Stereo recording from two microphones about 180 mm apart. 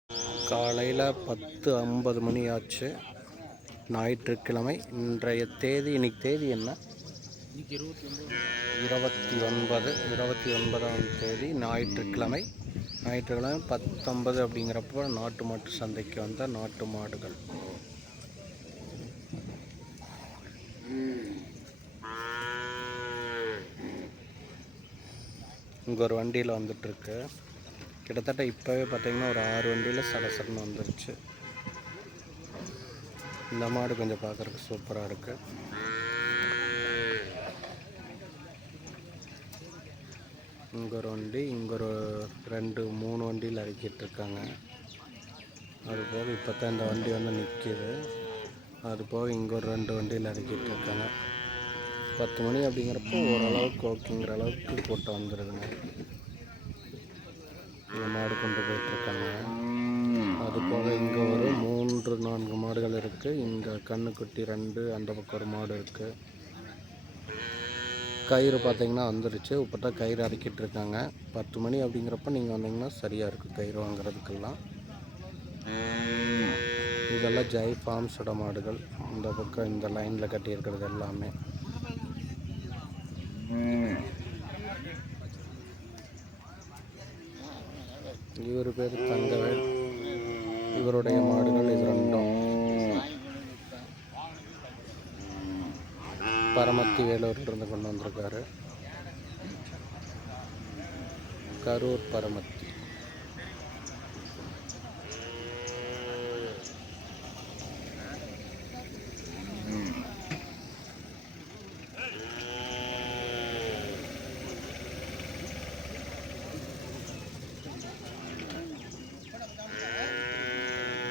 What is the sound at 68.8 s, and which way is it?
Speech, 25° right (ahead or behind).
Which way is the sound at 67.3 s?
55° right (ahead or behind).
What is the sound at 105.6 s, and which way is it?
Vehicle, 45° right (ahead or behind).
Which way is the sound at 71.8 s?
10° right (ahead or behind).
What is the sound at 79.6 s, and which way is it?
Speech, 20° right (ahead or behind).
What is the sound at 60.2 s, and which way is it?
Cattle, 20° right (ahead or behind).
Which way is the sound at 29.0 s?
60° left (ahead or behind).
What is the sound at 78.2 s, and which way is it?
Speech, 15° right (ahead or behind).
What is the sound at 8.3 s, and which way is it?
Speech, 60° right (ahead or behind).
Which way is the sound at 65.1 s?
10° right (ahead or behind).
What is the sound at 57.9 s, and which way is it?
Speech, 10° left (ahead or behind).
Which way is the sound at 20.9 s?
60° right (ahead or behind).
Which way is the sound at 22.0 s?
5° right (ahead or behind).